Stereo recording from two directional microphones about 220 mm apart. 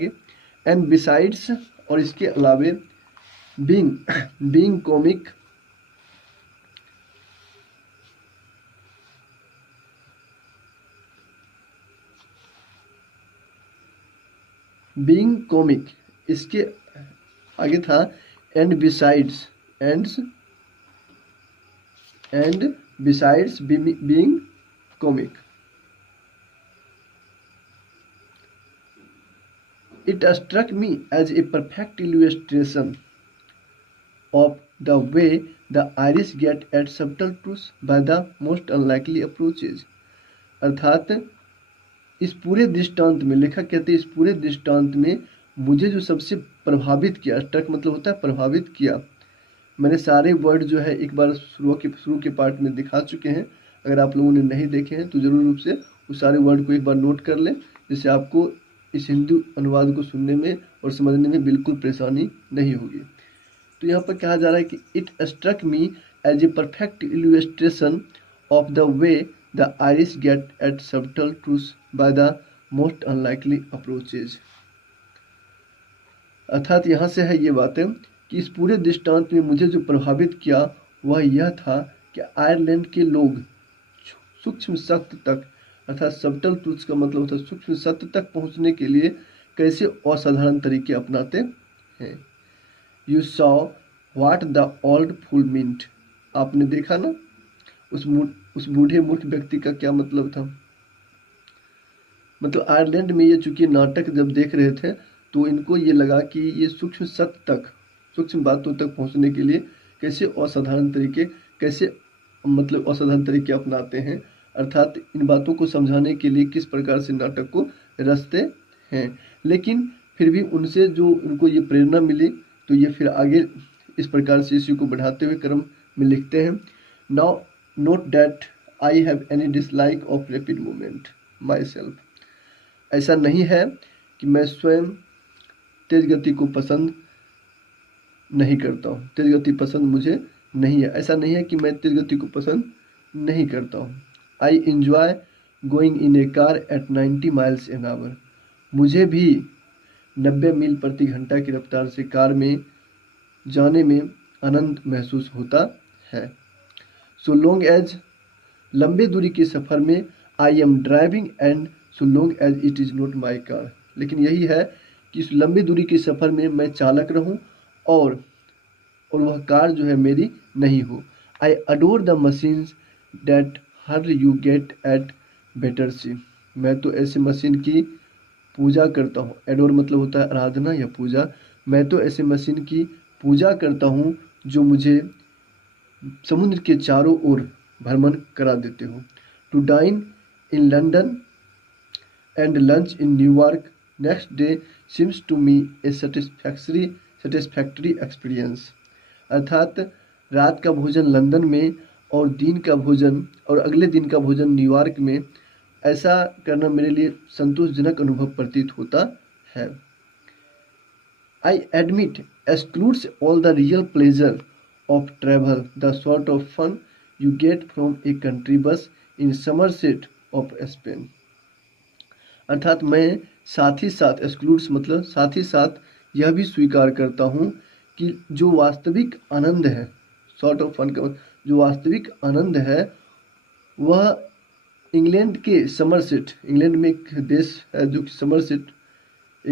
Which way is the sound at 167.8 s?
45° right (ahead or behind).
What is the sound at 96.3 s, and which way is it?
A man's voice, 50° right (ahead or behind).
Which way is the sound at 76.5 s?
50° right (ahead or behind).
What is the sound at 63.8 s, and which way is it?
A man's voice, 50° right (ahead or behind).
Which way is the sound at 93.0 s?
45° right (ahead or behind).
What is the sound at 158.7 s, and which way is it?
A man's voice, 50° right (ahead or behind).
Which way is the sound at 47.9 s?
50° right (ahead or behind).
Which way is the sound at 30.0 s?
50° right (ahead or behind).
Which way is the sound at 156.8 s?
45° right (ahead or behind).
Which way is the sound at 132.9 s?
50° right (ahead or behind).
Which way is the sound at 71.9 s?
50° right (ahead or behind).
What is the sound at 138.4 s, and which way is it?
Speech, 45° right (ahead or behind).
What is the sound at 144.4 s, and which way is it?
A man's voice, 45° right (ahead or behind).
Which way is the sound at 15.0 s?
50° right (ahead or behind).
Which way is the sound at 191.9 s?
50° right (ahead or behind).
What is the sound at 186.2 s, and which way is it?
A man's voice, 45° right (ahead or behind).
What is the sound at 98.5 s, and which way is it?
A man's voice, 50° right (ahead or behind).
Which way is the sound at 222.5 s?
50° right (ahead or behind).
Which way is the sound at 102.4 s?
50° right (ahead or behind).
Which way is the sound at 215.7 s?
50° right (ahead or behind).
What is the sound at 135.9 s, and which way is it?
Speech, 50° right (ahead or behind).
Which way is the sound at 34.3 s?
50° right (ahead or behind).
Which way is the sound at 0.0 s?
50° right (ahead or behind).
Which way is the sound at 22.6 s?
50° right (ahead or behind).